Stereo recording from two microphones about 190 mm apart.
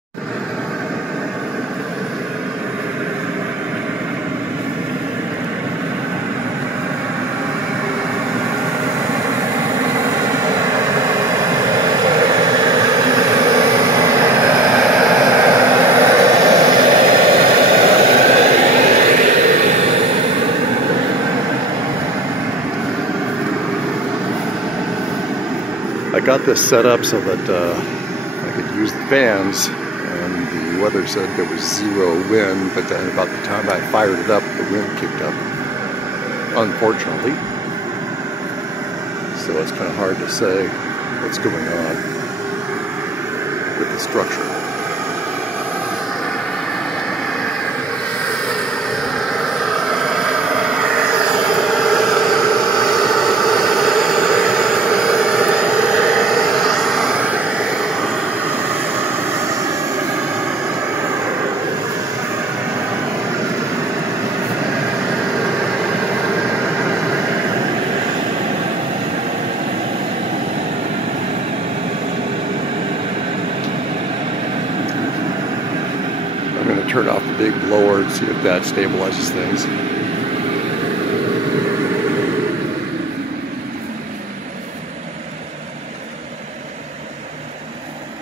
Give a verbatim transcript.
I got this set up so that uh, I could use the fans, and the weather said there was zero wind, but then about the time I fired it up, the wind kicked up, unfortunately. So it's kind of hard to say what's going on with the structure. Turn off the big blower and see if that stabilizes things.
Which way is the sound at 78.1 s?
30° right (ahead or behind).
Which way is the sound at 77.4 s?
20° right (ahead or behind).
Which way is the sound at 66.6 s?
10° right (ahead or behind).